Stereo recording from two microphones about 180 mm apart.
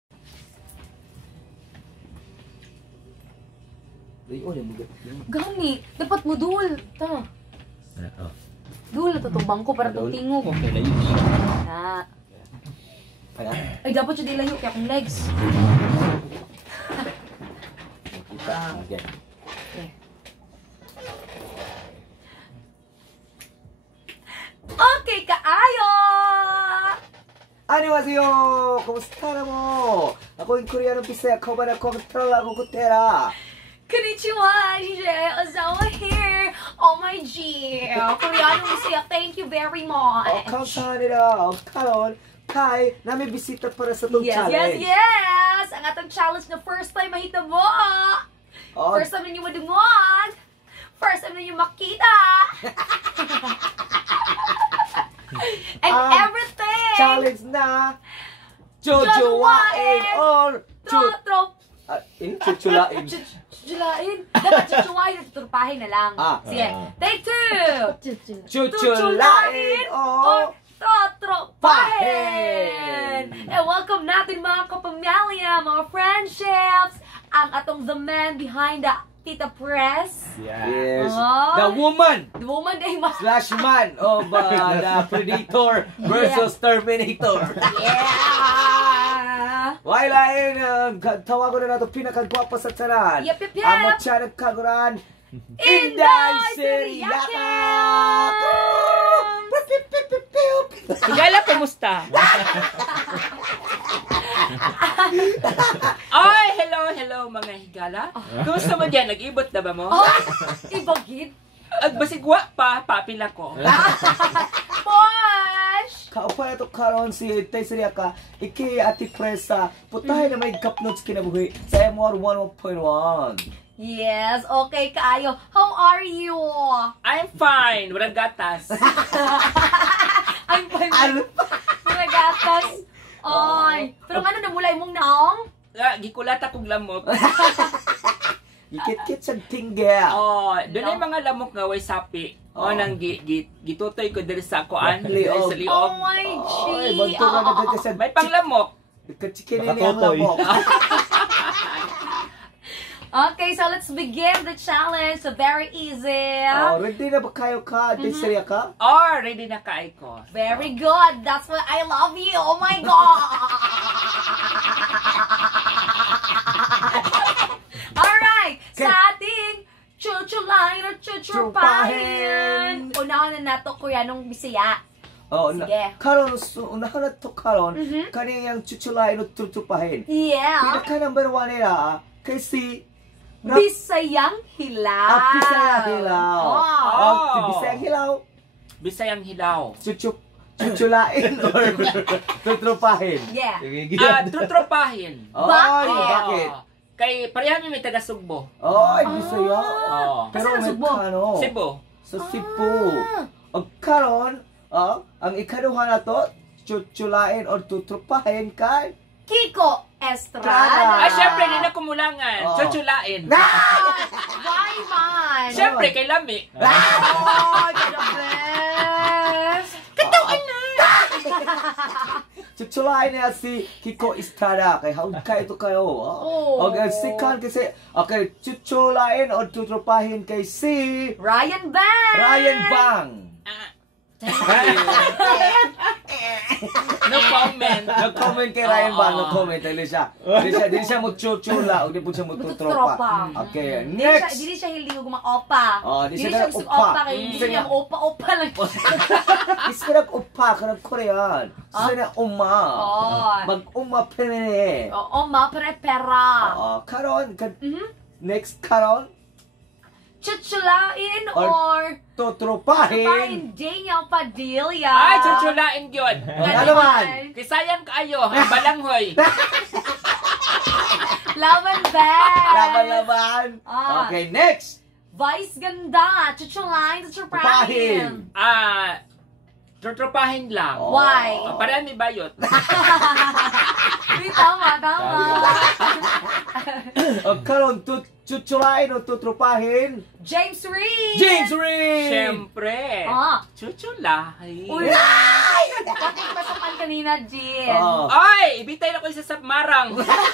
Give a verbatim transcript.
Layo na mo. Gani, dapat mo dul. Ta. Oh. Dul na itong bangko para itong tingog. Okay, layo. Na. Ay, dapat siya di layo kaya akong legs. Kita. Okay. Okay, kaayo! 안녕하세요. Kumusta mo? Ako yung Koreano Pisaya. Kobana Komutra ako kutera. Konnichiwa, D J Ozawa here. Oh my G. Koreano Pisaya, thank you very much. Oh, 감사합니다. Karon, kay nami bisita para sa itong yes, challenge. Yes, yes! Ang atong challenge na first time mahita mo. Oh. First time ninyo madungog. First time ninyo makita. And um, everything! Challenge na! Chuchuwain or... Chutrop! Ah, in? Chuchulain. Chuchulain? Dapat chuchuwain at tuturpahin na lang. Ah, sige. Uh, Take two! Chuchulain or... Tuturpahin! And welcome natin mga kapamilya, mga friendships, ang atong the man behind the Tita Press. Yeah. Yes. Oh. The woman. The woman day slash man of uh, the Predator versus yeah. Terminator. Yeah. Why lain uh, tawagan na nato pinakagwapa sa tanan. Yep, yep, yep. Amo siya nagkaguran. Inday Seriaka. Sigala, kumusta? Ay, hello, hello mga higala. Kumusta mo dyan? Nag-ibot na ba mo? Oh, ibagid? Agbasigwa pa, papila ko. Posh! Kaupa na ito karon si Inday Seriaka. Iki ati presa. Putahe na may kapnots kinabuhi sa M R one point one. Yes, okay kaayo. How are you? I'm fine. Walang gatas. I'm fine. Walang gatas. Ay, pero ano na mulay mong naong? Ah, gikulata kong lamok. Gikit-kit sa tingga. Oh, doon ay mga lamok nga way sapi. Oh, nang gitutoy ko diri sa kuan, diri sa liog. Oh my G. May panglamok. Katsikin ni ang lamok. Okay, so let's begin the challenge. So very easy. Oh, ready na ba kayo ka? Mm-hmm. ka? Oh, ready na kayo ko. Very good. That's why I love you. Oh my God. Alright. Sa ating chuchulain at chuchupahin. Unahan na nato kuya nung Bisaya. Oh, sige. Karon, unahan na to karon. Kaniyang chuchulain at chuchupahin. Yeah. Pinaka number one nila kasi Bisayang Hilaw. Ah, Bisayang Hilaw. Oh. Oh, Bisayang Hilaw. Bisayang Hilaw. Chuchup, chuchulain or tutrupahin. Yeah. Ah, tutrupahin. Oh, bakit? Kay parehan may taga Sugbo. Oh, Bisaya. Oh. Pero may kano? Cebu. Sa Cebu. Ang karon, oh, ang ikaduha na to, chuchulain or tutrupahin kay Kiko Estrada. Ah, syempre, hindi na kumulangan. Oh. Chuchulain. Why man? Syempre, kay Lami. Oh, the best. Katawan na. Chuchulain niya si Kiko Estrada. Kay haud ka ito kayo. Oh. Okay, second kasi, okay, chuchulain o tutrupahin kay si Ryan Bang. Ryan Bang. Ah. No comment. No comment kay Ryan Bang. No comment. Dili siya. Dili siya, dili siya magchuchula o di po siya magtutropa. Okay, next. Dili siya hilig mag-opa. Oh, dili siya mag-opa. Dili siya opa-opa lang. Isa ka nag-opa ka ng Korean. Isa na uma. Mag-uma pre. Uma pre pera. Karon. Next karon. Chuchulain or tutropahin Daniel Padilla. Ay, chuchulain yun. Ano man? Kisayang kaayo, balanghoy. Laban ba? Laban, laban. Ah. Okay, next. Vice ganda. Chuchulain, tutropahin. Ah, tutropahin lang. Oh. Why? Ah, parang may bayot. Hindi, tama, tama. O, karon, chuchulain o tutropahin? James Reid! James Reid! Siyempre! Ah. Chuchulain! Uy! Ay! Pati pasakan kanina, Jin! Oh. Ay! Ibitay na ko isa sa marang!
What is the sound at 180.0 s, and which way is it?
A woman's voice, 10° right (ahead or behind).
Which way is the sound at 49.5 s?
10° right (ahead or behind).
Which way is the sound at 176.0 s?
20° left (ahead or behind).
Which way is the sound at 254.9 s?
10° right (ahead or behind).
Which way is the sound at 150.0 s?
30° right (ahead or behind).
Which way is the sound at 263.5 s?
10° right (ahead or behind).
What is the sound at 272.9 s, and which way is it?
Speech, 20° left (ahead or behind).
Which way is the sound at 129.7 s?
15° right (ahead or behind).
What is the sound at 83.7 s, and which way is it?
Speech, 20° left (ahead or behind).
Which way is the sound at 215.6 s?
5° left (ahead or behind).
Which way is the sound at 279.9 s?
Centre (ahead or behind).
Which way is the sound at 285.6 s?
20° left (ahead or behind).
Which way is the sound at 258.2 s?
20° left (ahead or behind).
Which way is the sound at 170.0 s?
10° right (ahead or behind).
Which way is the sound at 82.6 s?
10° right (ahead or behind).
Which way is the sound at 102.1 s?
20° left (ahead or behind).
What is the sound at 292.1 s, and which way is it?
A woman's voice, centre (ahead or behind).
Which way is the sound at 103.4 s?
20° left (ahead or behind).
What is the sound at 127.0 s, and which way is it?
A woman's voice, centre (ahead or behind).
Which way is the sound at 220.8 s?
20° left (ahead or behind).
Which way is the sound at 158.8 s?
Centre (ahead or behind).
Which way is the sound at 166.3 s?
20° left (ahead or behind).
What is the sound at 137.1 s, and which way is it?
Speech, 20° left (ahead or behind).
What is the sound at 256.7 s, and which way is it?
Speech, 20° left (ahead or behind).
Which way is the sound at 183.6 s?
15° right (ahead or behind).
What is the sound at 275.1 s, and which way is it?
A woman's voice, 10° right (ahead or behind).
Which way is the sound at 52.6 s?
20° left (ahead or behind).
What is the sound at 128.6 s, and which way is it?
Speech, 20° left (ahead or behind).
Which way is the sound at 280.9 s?
10° right (ahead or behind).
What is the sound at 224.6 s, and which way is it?
Speech, 20° left (ahead or behind).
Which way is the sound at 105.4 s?
20° left (ahead or behind).